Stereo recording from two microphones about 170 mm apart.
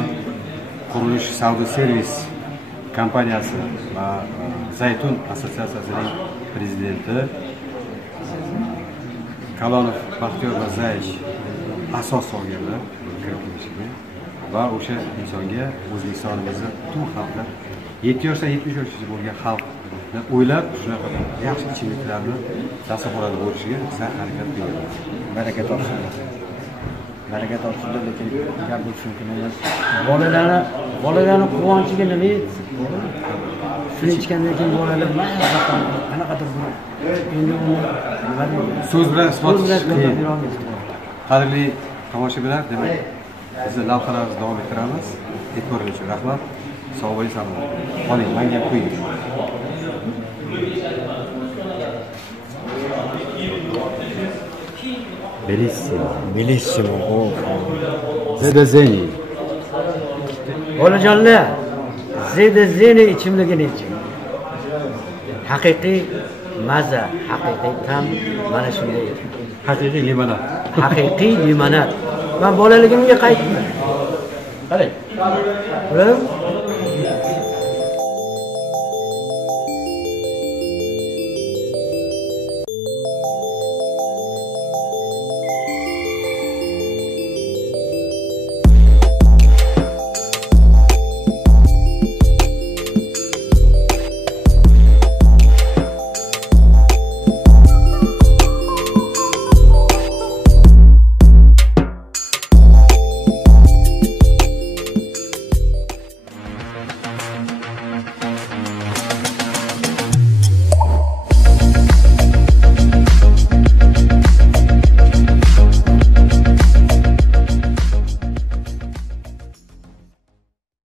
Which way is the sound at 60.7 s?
10° left (ahead or behind).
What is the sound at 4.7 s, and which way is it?
Speech, 10° right (ahead or behind).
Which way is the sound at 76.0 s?
15° left (ahead or behind).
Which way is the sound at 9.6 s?
15° right (ahead or behind).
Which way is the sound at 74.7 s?
Centre (ahead or behind).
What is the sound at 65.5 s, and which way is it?
A man's voice, 10° left (ahead or behind).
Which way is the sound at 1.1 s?
10° right (ahead or behind).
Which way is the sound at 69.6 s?
10° right (ahead or behind).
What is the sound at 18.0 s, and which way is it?
Speech, 10° right (ahead or behind).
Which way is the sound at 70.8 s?
5° left (ahead or behind).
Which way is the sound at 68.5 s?
10° left (ahead or behind).